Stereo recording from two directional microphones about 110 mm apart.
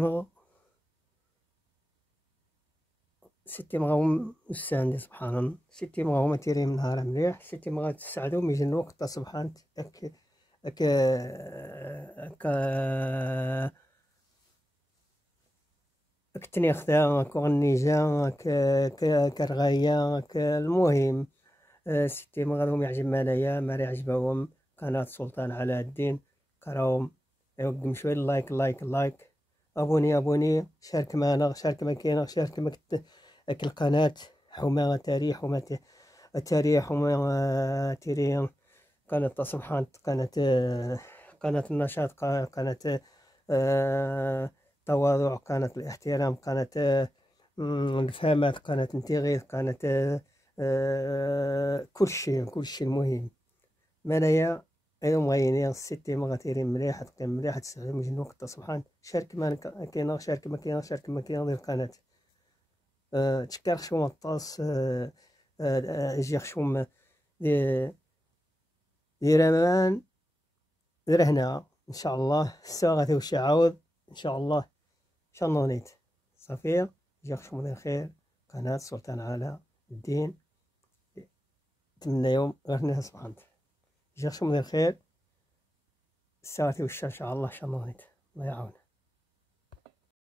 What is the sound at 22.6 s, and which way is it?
Speech, 20° left (ahead or behind).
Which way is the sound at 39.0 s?
20° left (ahead or behind).